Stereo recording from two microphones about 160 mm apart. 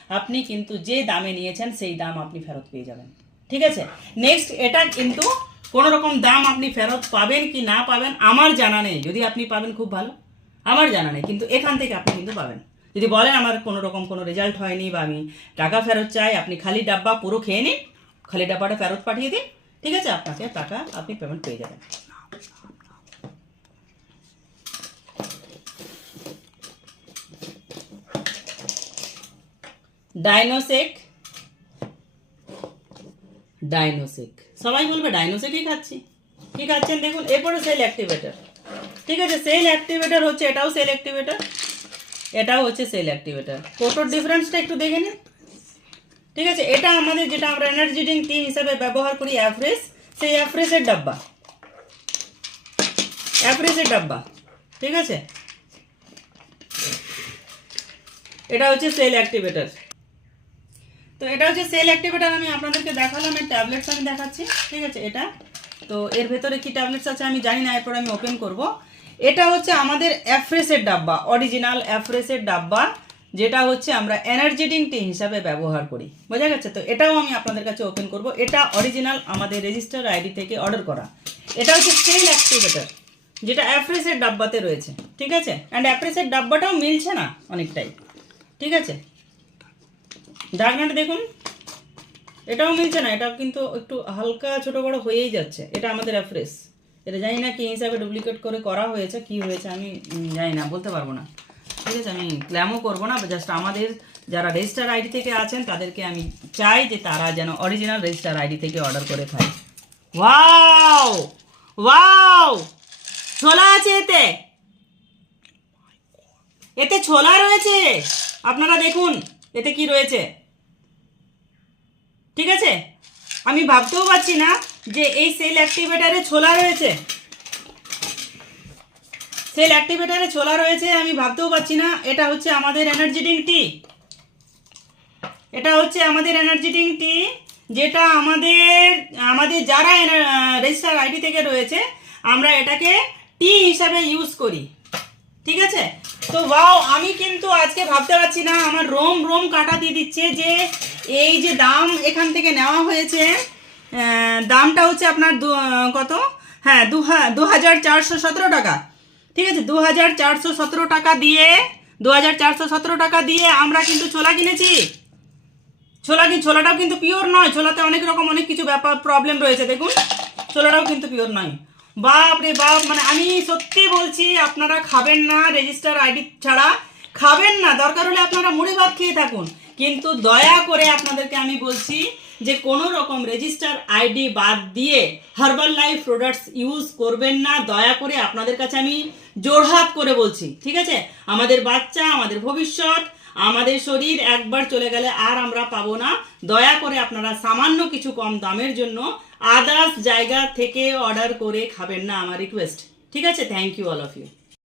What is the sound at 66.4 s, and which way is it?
Speech, 5° right (ahead or behind).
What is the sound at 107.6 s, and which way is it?
Speech, 10° right (ahead or behind).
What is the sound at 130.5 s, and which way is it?
Speech, 20° right (ahead or behind).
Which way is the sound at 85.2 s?
Centre (ahead or behind).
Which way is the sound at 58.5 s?
15° right (ahead or behind).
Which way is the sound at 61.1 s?
10° right (ahead or behind).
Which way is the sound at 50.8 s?
5° right (ahead or behind).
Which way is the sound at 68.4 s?
10° right (ahead or behind).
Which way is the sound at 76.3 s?
15° right (ahead or behind).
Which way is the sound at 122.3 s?
35° right (ahead or behind).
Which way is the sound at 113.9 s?
20° right (ahead or behind).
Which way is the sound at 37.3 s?
15° right (ahead or behind).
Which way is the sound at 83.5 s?
15° right (ahead or behind).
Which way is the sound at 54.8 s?
15° right (ahead or behind).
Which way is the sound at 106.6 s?
30° right (ahead or behind).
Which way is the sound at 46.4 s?
Centre (ahead or behind).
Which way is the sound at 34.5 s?
40° right (ahead or behind).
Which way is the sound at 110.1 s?
20° right (ahead or behind).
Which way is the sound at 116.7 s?
35° right (ahead or behind).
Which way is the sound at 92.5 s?
Centre (ahead or behind).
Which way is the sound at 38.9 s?
Centre (ahead or behind).